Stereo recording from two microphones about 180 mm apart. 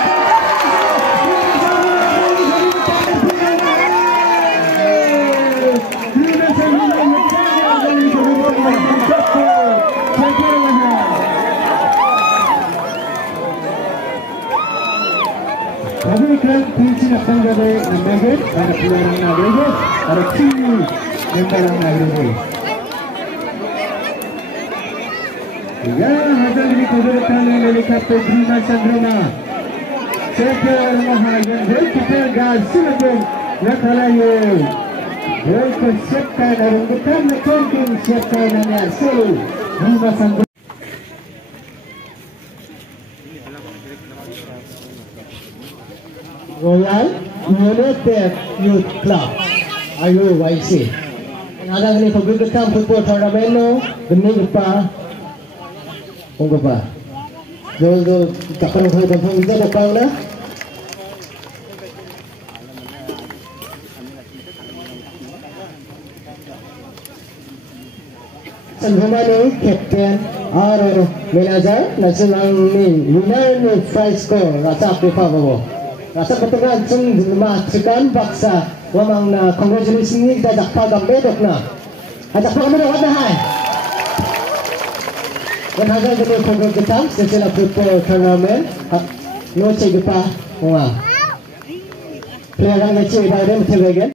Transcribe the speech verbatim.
African Teaching Assembly member ada pilihan agregat, ada tim member agregat. Ya, hasil ini kebetulan melihat Prima Chandra. Sekian mahajan kita gasil pun nak layu. Mereka siapkan dan bukan mungkin siapkan dan hasil Prima Chandra. Royal United Youth Club R U Y C. Ang alang ni pagbibigang football tournament no, benih pa, kung ba? Jol jol kapan kau kapan kita dapat na? Sanghumano Captain R Manager nasional ni United Prize Score rasa apa kau? Rasa keterangan cung dimaksudkan baksa lamang na congratulations ni kita jakpa gambedok na ajak pa kami na wala hai dan hagal dito congratulations sa sila football tournament no sige pa mga player ang nachi ba rin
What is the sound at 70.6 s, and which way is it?
A woman's voice, 45° left (ahead or behind).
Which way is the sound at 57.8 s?
35° left (ahead or behind).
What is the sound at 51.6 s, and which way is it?
A man's voice, 45° left (ahead or behind).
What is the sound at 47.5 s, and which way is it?
A man's voice, 40° left (ahead or behind).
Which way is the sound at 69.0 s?
40° left (ahead or behind).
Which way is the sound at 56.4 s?
35° left (ahead or behind).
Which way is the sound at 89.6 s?
40° left (ahead or behind).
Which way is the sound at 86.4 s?
35° left (ahead or behind).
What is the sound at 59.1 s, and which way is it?
A man's voice, 50° left (ahead or behind).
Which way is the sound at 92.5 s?
40° left (ahead or behind).